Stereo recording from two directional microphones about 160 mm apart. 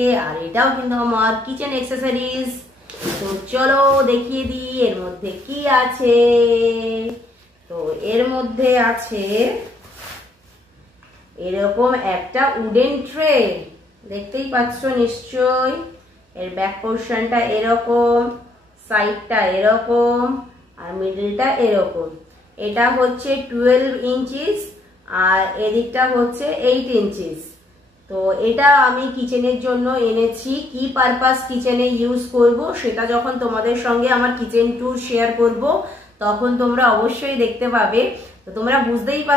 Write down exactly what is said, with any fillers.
আর এটাও কিন্তু আমার কিচেন অ্যাক্সেসরিজ। তো চলো দেখিয়ে দিই এর মধ্যে কি আছে। তো এর মধ্যে আছে এরকম একটা উডেন ট্রে, দেখতেই পাচ্ছ নিশ্চয়ই। এর ব্যাক পোর্শনটা এরকম, সাইডটা এরকম আর মিডলটা এরকম। এটা হচ্ছে টুয়েলভ ইঞ্চিস আর এদিকটা হচ্ছে এইট ইঞ্চিস। তো এটা আমি কিচেনের জন্য এনেছি। কি পারপাস কিচেনে ইউজ করব সেটা যখন তোমাদের সঙ্গে আমার কিচেন ট্যুর শেয়ার করব তখন তোমরা অবশ্যই দেখতে পাবে। তো তোমরা বুঝতেই পারো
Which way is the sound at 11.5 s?
10° right (ahead or behind).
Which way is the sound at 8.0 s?
10° right (ahead or behind).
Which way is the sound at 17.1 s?
15° right (ahead or behind).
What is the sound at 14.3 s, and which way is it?
A woman's voice, 15° right (ahead or behind).